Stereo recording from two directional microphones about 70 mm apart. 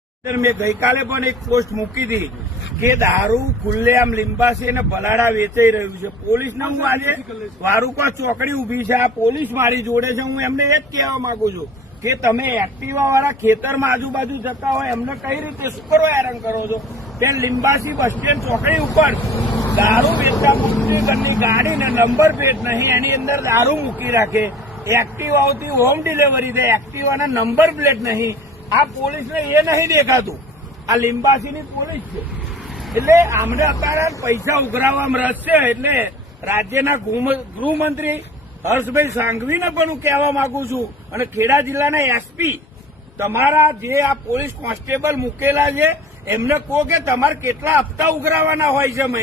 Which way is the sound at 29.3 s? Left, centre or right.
Right.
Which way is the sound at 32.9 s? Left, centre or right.
Right.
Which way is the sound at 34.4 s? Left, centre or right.
Right.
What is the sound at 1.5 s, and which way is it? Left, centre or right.
A man's voice, right.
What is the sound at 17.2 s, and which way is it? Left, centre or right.
Speech, right.